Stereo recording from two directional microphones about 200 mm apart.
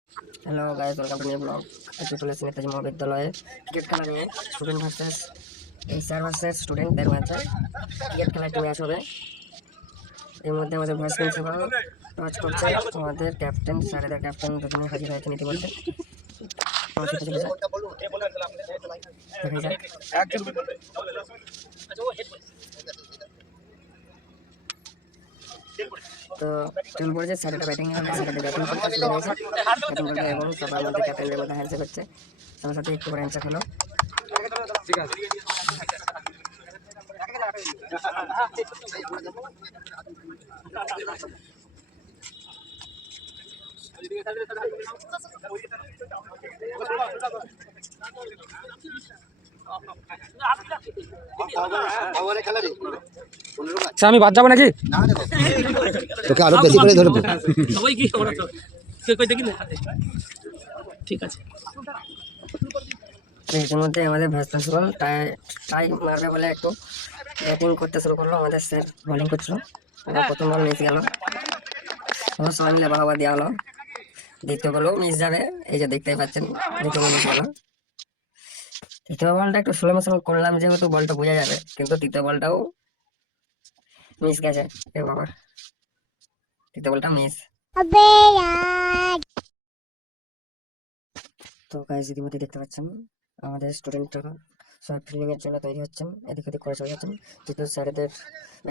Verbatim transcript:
Hello guys, welcome to new blog. আজকে চলে এসেছি নেতাজি মহাবিদ্যালয়ে ক্রিকেট খেলা নিয়ে। স্টুডেন্ট ভার্সেস এই স্যার ভার্সেস স্টুডেন্টদের মাঝে ক্রিকেট খেলা একটি ম্যাচ হবে। এর মধ্যে আমাদের ভাইস প্রিন্সিপাল কাজ করছে, আমাদের ক্যাপ্টেন স্যারেদের ক্যাপ্টেন দুজনে হাজির হয়েছেন ইতিমধ্যে। তো চুল পড়েছে, স্যারেটা ব্যাটিং হবে, স্যারেটা ব্যাটিং করতে শুরু হয়েছে, ব্যাটিং করবে এবং সবার মধ্যে ক্যাপ্টেনের মধ্যে হ্যান্ডশেক হচ্ছে। সবার সাথে একটু করে হ্যান্ডশেক হলো। ঠিক আছে, আমি বাদ যাবো নাকি? তোকে আরো বেশি করে ধরবো। ঠিক আছে, ইতিমধ্যে আমাদের ভাইস প্রিন্সিপাল টাই মারবে বলে একটু ব্যাটিং করতে শুরু করলো। আমাদের স্যার বোলিং করছিল, প্রথম বল মিস গেল, সবাই মিলে বাবা দেওয়া হলো। দ্বিতীয় বলও মিস যাবে, এই যে দেখতেই পাচ্ছেন দ্বিতীয় বল মিস গেল। তৃতীয় বলটা একটু স্লো মোশন করলাম যেহেতু বলটা বোঝা যাবে, কিন্তু তৃতীয় বলটাও মিস গেছে। এ বাবা, তৃতীয় বলটা মিস। তো গাইস, ইতিমধ্যে দেখতে পাচ্ছেন আমাদের স্টুডেন্টরা সব ফিল্ডিং এর জন্য তৈরি হচ্ছেন, এদিক ওদিক করে চলে যাচ্ছেন। তৃতীয় স্যারেদের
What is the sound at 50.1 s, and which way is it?
Speech, centre (ahead or behind).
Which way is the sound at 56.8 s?
35° right (ahead or behind).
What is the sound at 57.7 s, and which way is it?
Speech, 25° right (ahead or behind).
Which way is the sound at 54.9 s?
15° left (ahead or behind).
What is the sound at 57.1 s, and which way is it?
Speech, 15° right (ahead or behind).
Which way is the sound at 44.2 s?
5° right (ahead or behind).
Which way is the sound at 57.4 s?
10° left (ahead or behind).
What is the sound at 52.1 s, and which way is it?
Speech, 10° right (ahead or behind).